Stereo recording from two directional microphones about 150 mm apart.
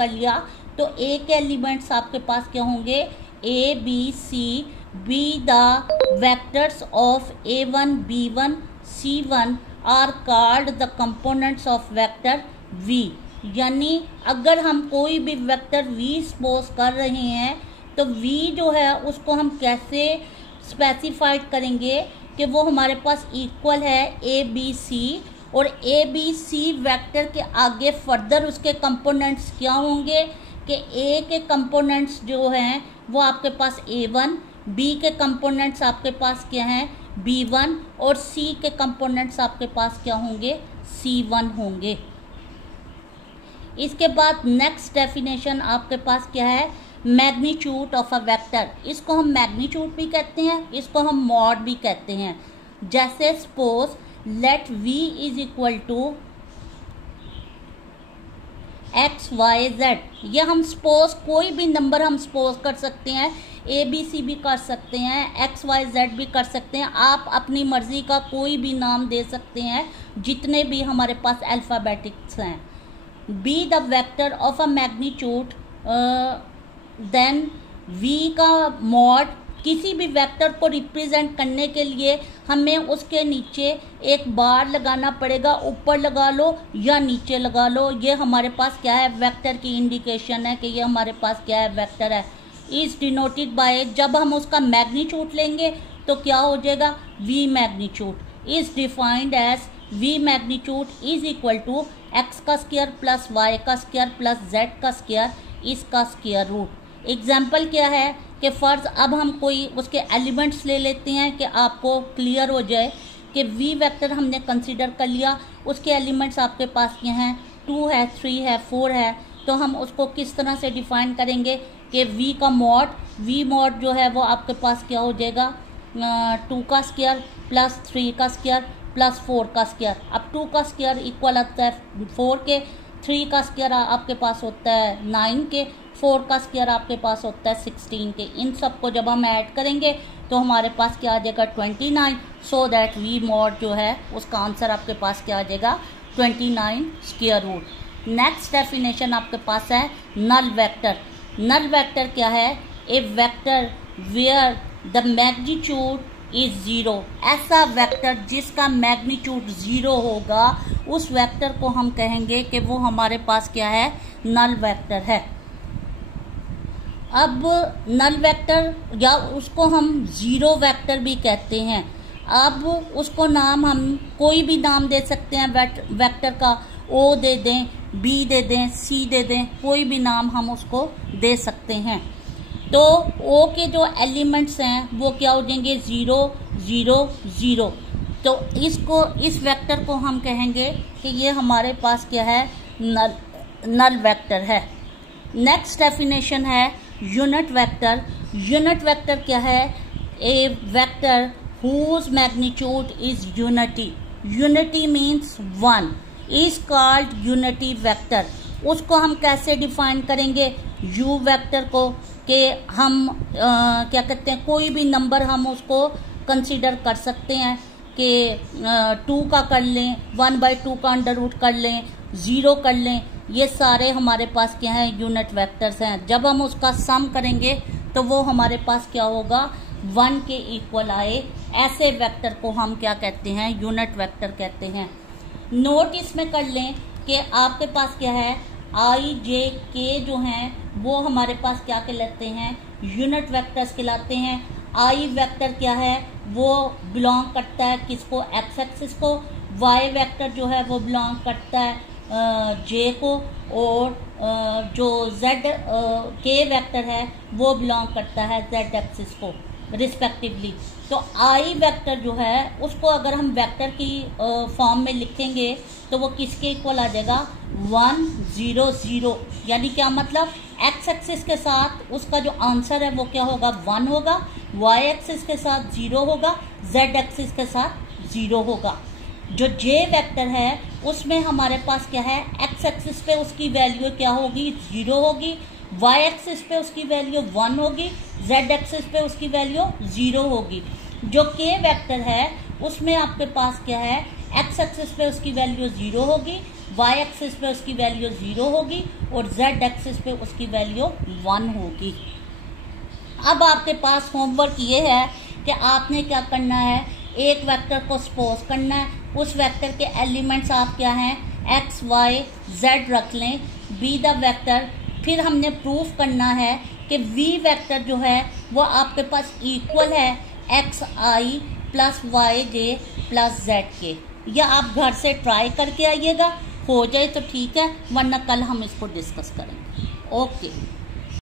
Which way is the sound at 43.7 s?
40° left (ahead or behind).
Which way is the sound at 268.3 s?
50° left (ahead or behind).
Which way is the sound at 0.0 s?
40° left (ahead or behind).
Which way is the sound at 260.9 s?
40° left (ahead or behind).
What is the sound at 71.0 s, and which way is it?
A woman's voice, 30° left (ahead or behind).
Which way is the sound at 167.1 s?
25° left (ahead or behind).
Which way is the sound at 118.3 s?
30° left (ahead or behind).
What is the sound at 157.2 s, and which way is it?
A woman's voice, 20° left (ahead or behind).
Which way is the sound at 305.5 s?
45° left (ahead or behind).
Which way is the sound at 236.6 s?
35° left (ahead or behind).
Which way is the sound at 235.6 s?
35° left (ahead or behind).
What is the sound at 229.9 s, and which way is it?
A woman's voice, 35° left (ahead or behind).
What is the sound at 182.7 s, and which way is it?
A woman's voice, 35° left (ahead or behind).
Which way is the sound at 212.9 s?
25° left (ahead or behind).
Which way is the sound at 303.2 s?
40° left (ahead or behind).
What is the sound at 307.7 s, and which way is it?
A woman's voice, 55° left (ahead or behind).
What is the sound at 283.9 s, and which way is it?
A woman's voice, 45° left (ahead or behind).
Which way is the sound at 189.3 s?
10° left (ahead or behind).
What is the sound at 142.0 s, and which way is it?
A woman's voice, 25° left (ahead or behind).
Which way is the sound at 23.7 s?
40° left (ahead or behind).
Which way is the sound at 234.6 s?
25° left (ahead or behind).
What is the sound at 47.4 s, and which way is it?
A woman's voice, 35° left (ahead or behind).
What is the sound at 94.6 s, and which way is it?
A woman's voice, 35° left (ahead or behind).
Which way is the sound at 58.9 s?
35° left (ahead or behind).